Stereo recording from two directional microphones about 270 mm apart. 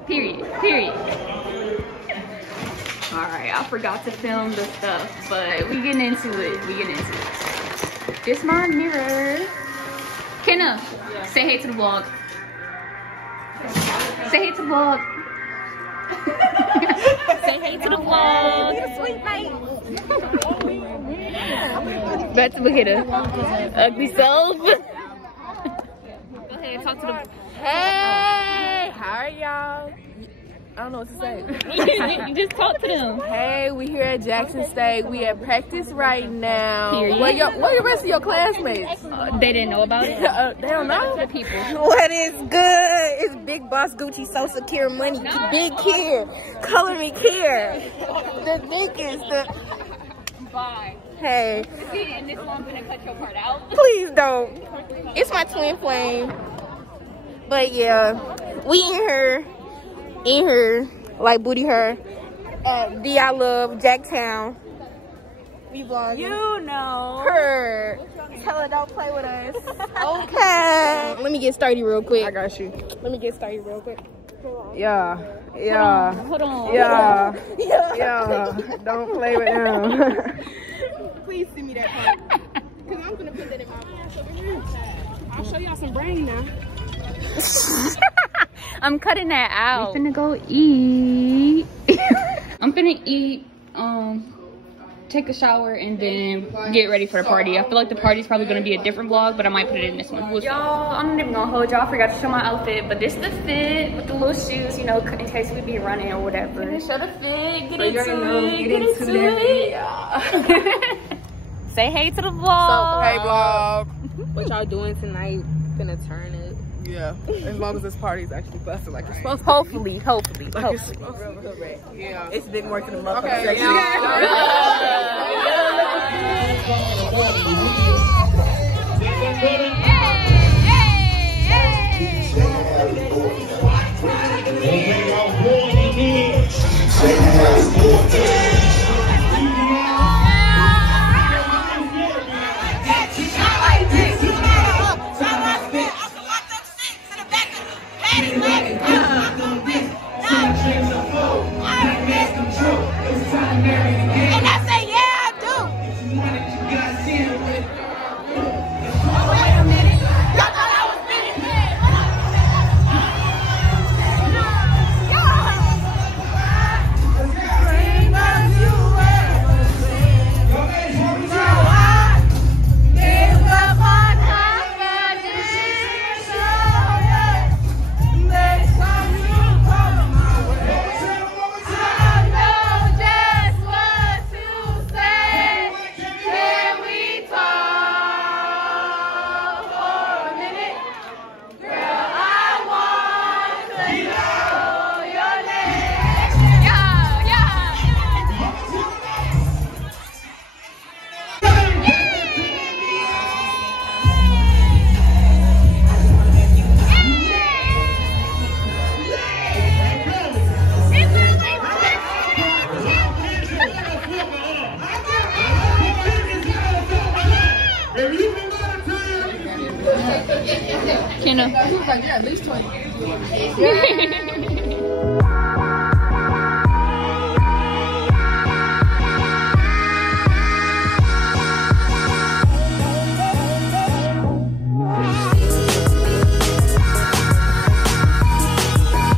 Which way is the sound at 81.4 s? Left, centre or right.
Right.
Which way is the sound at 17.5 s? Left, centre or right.
Right.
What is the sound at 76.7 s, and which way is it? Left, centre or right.
Speech, centre.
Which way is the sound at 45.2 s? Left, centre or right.
Left.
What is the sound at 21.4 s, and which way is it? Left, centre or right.
Chatter, centre.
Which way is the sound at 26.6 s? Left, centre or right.
Left.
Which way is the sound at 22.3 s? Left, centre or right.
Left.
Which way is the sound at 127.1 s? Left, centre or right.
Centre.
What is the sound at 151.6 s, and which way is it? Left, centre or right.
Music, centre.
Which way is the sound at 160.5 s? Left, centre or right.
Centre.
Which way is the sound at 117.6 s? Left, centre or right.
Centre.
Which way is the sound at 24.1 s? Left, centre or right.
Left.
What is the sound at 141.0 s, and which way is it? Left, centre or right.
Music, right.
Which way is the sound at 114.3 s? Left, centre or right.
Centre.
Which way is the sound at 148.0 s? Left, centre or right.
Centre.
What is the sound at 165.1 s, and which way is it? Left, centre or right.
Music, centre.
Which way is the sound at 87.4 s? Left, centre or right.
Centre.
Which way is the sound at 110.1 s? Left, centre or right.
Centre.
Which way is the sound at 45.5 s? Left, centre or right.
Centre.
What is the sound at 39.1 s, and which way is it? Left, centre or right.
A woman's voice, left.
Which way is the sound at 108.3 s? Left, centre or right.
Left.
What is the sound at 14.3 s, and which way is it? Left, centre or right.
A woman's voice, centre.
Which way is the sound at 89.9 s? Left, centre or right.
Centre.